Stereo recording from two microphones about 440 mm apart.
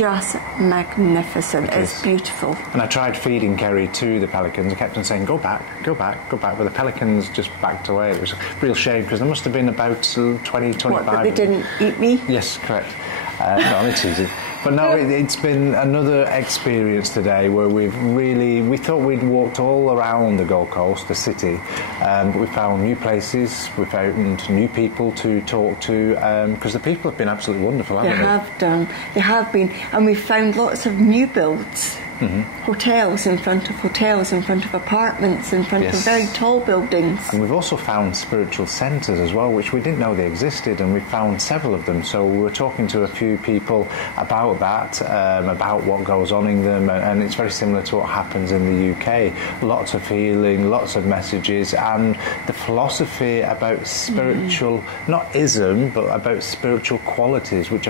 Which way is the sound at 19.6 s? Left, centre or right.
Left.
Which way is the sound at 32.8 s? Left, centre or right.
Right.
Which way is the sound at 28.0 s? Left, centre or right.
Right.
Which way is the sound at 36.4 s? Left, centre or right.
Right.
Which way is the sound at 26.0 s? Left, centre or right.
Left.